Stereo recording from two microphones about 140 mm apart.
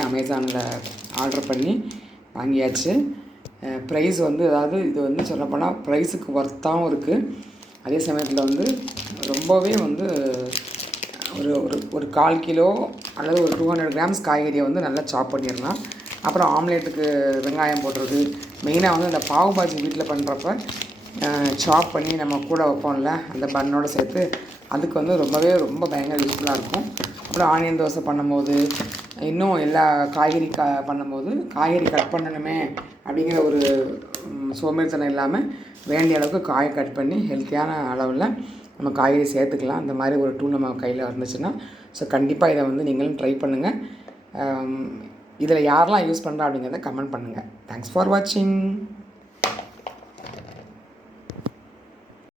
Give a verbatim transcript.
அமேசானில் ஆர்டர் பண்ணி வாங்கியாச்சு. ப்ரைஸ் வந்து அதாவது இது வந்து சொல்லப்போனால் ப்ரைஸுக்கு ஒர்த்தாகவும் இருக்குது. அதே சமயத்தில் வந்து ரொம்பவே வந்து ஒரு ஒரு ஒரு கால் கிலோ அல்லது ஒரு டூ ஹண்ட்ரட் கிராம்ஸ் காய்கறியை வந்து நல்லா சாப் பண்ணிடலாம். அப்புறம் ஆம்லேட்டுக்கு வெங்காயம் போடுறது, மெயினாக வந்து இந்த பாவு பாஜி வீட்டில் பண்ணுறப்ப சாப் பண்ணி நம்ம கூட வைப்போம்ல அந்த பன்னோடு சேர்த்து, அதுக்கு வந்து ரொம்பவே ரொம்ப பயங்கர யூஸ்ஃபுல்லாக இருக்கும். அப்புறம் ஆனியன் தோசை பண்ணும்போது, இன்னும் எல்லா காய்கறி க பண்ணும்போது காய்கறி கட் பண்ணணுமே அப்படிங்கிற ஒரு சோம்பேறித்தனம் இல்லாமல் வேண்டிய அளவுக்கு காய் கட் பண்ணி ஹெல்த்தியான அளவில் நம்ம காய்கறி சேர்த்துக்கலாம். அந்த மாதிரி ஒரு டூல் நம்ம கையில் இருந்துச்சுன்னா ஸோ கண்டிப்பாக இதை வந்து நீங்களும் ட்ரை பண்ணுங்கள். இதில் யாரெல்லாம் யூஸ் பண்ணுறா அப்படிங்கிறத கமெண்ட் பண்ணுங்கள். தேங்க்ஸ் ஃபார் வாட்சிங்.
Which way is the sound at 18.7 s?
5° left (ahead or behind).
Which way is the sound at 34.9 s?
5° right (ahead or behind).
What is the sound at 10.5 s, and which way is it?
Crumpling, 40° left (ahead or behind).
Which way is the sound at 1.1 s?
5° right (ahead or behind).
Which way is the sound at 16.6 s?
5° left (ahead or behind).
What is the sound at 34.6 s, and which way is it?
Speech, centre (ahead or behind).